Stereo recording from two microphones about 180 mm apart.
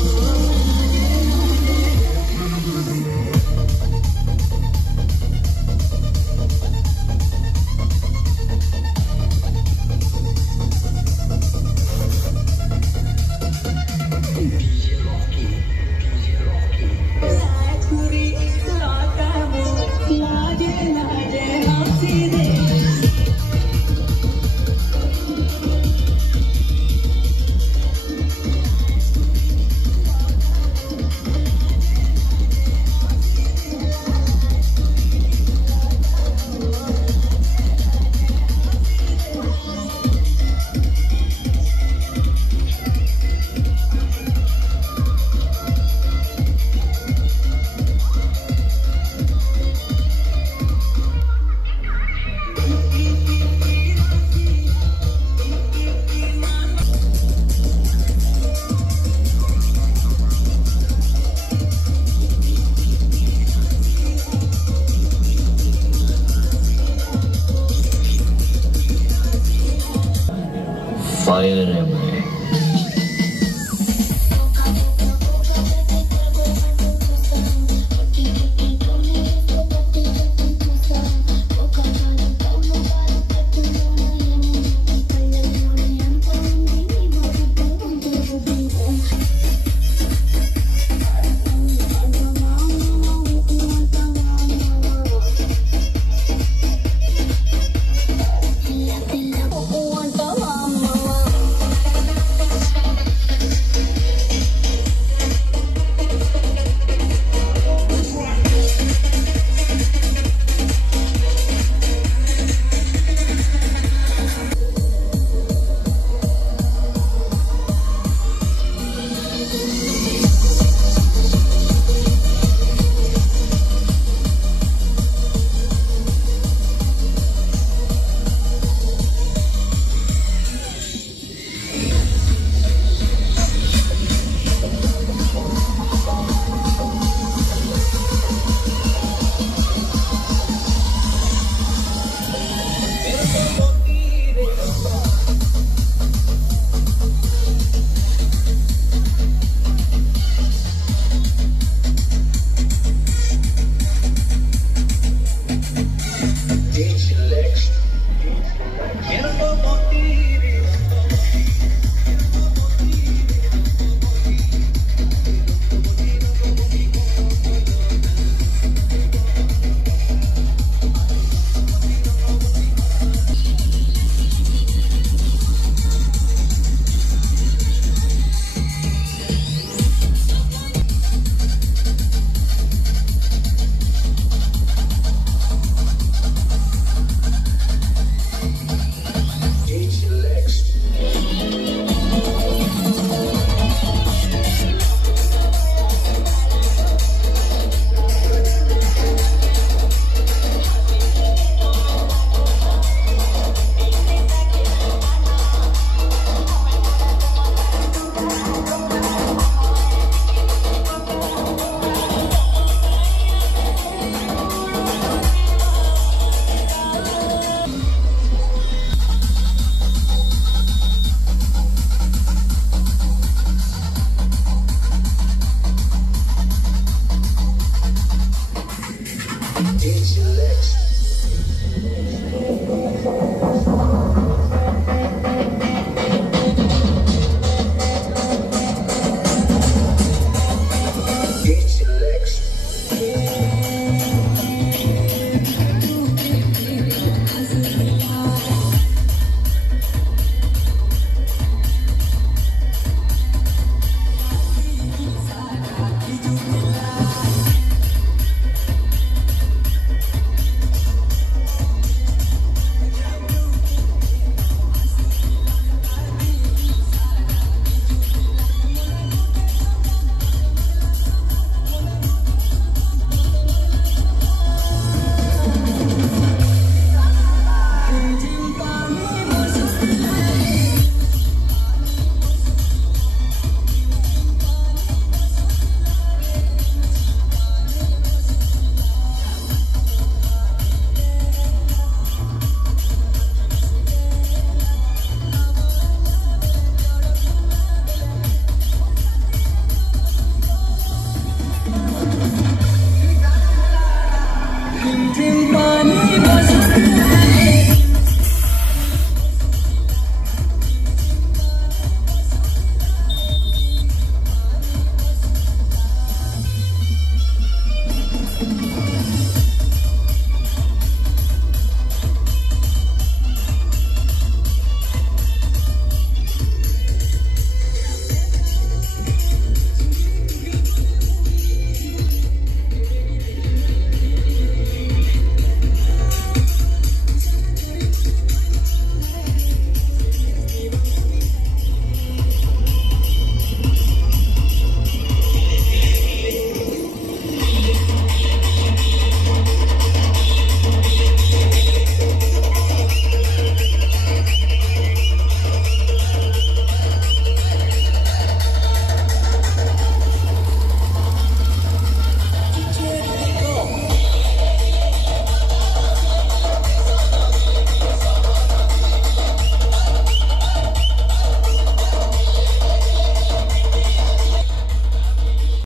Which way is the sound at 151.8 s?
85° right.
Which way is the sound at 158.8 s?
35° right (ahead or behind).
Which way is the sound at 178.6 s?
60° right (ahead or behind).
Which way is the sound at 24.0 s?
20° right (ahead or behind).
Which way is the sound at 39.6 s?
30° left (ahead or behind).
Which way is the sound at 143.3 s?
75° right (ahead or behind).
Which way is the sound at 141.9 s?
20° right (ahead or behind).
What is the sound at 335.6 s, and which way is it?
Music, 65° left (ahead or behind).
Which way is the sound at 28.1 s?
15° right (ahead or behind).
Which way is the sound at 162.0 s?
90° right.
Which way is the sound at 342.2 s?
45° left (ahead or behind).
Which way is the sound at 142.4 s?
40° right (ahead or behind).